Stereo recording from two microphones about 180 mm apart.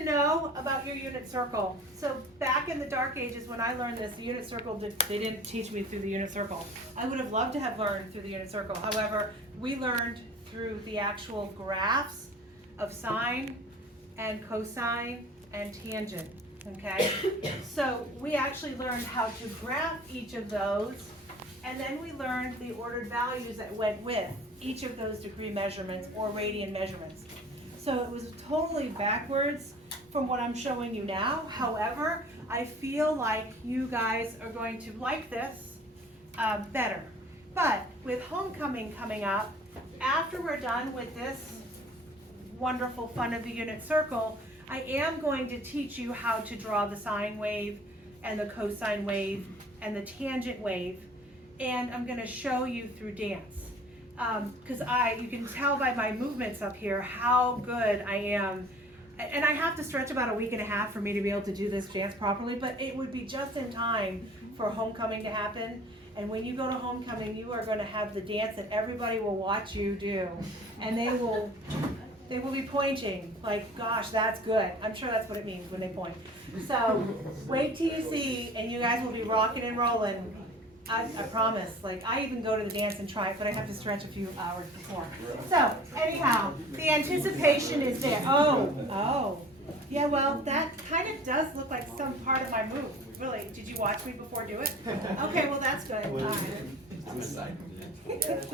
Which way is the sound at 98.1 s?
60° right (ahead or behind).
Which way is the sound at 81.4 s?
25° right (ahead or behind).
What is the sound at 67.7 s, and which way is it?
Speech, 30° right (ahead or behind).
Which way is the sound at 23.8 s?
25° right (ahead or behind).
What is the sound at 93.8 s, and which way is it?
Speech, 45° right (ahead or behind).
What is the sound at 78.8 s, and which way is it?
Speech, 25° right (ahead or behind).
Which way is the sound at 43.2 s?
5° right (ahead or behind).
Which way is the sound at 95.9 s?
35° right (ahead or behind).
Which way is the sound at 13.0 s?
10° right (ahead or behind).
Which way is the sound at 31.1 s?
30° right (ahead or behind).